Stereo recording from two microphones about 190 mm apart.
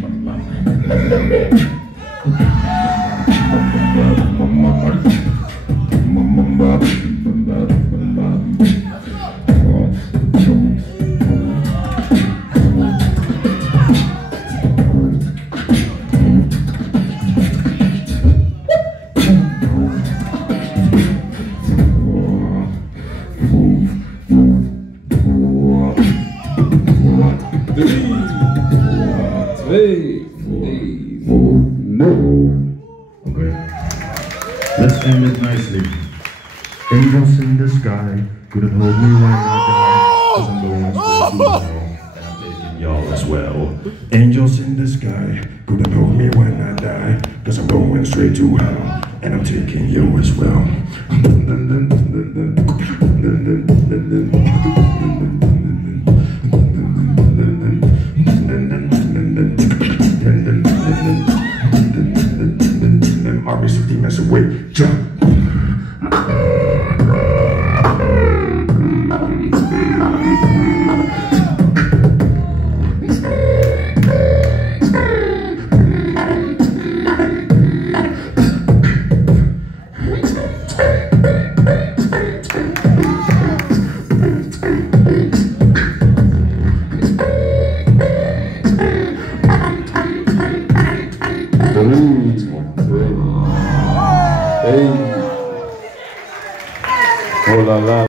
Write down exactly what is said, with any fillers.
Let's end it nicely. Angels in the sky couldn't hold me when I died, 'cause I'm going straight to hell, and I'm taking y'all as well. Angels in the sky couldn't hold me when I die, 'cause I'm going straight to hell, and I'm taking you as well. R B C D mess away, jump. Hey. Oh la la.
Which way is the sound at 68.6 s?
25° right (ahead or behind).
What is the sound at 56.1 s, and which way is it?
Beatboxing, 30° right (ahead or behind).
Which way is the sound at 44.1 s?
35° right (ahead or behind).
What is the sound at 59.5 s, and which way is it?
Beatboxing, 35° right (ahead or behind).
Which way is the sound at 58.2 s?
35° right (ahead or behind).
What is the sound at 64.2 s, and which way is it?
Beatboxing, 25° right (ahead or behind).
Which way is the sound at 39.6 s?
20° right (ahead or behind).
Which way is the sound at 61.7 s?
35° right (ahead or behind).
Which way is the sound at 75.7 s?
25° right (ahead or behind).